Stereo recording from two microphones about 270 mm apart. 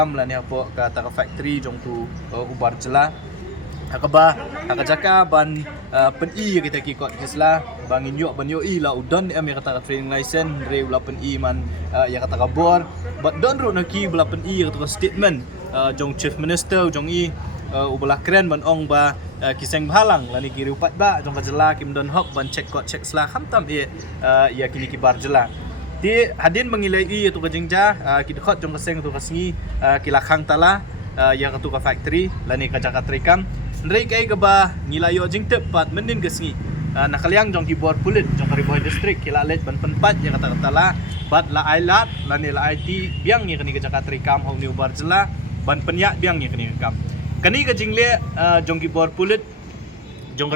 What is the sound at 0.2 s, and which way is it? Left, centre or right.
Speech, centre.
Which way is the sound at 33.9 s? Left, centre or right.
Centre.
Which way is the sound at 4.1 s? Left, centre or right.
Centre.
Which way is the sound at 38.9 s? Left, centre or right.
Centre.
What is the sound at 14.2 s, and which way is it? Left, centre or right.
A man's voice, centre.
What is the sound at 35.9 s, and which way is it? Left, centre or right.
Speech, centre.